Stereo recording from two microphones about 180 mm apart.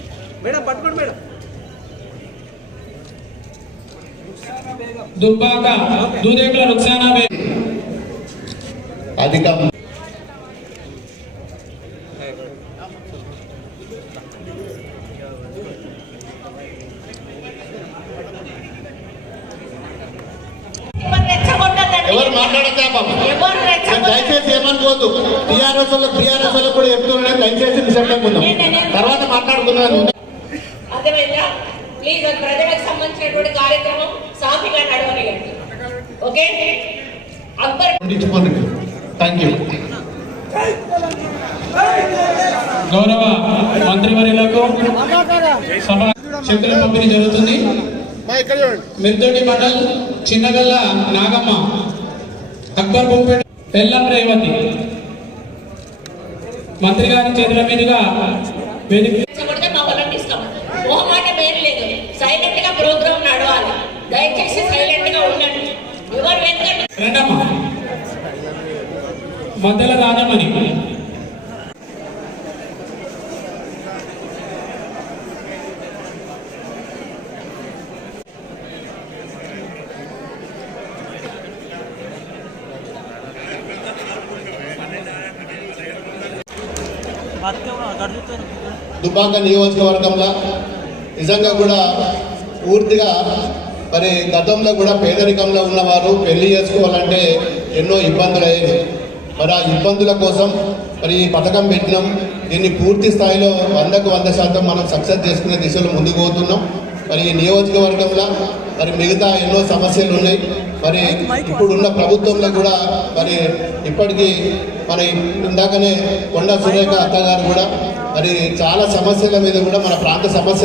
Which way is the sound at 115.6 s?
60° left (ahead or behind).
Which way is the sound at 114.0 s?
60° left (ahead or behind).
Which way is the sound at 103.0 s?
60° left (ahead or behind).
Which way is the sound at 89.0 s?
65° left (ahead or behind).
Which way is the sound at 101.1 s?
60° left (ahead or behind).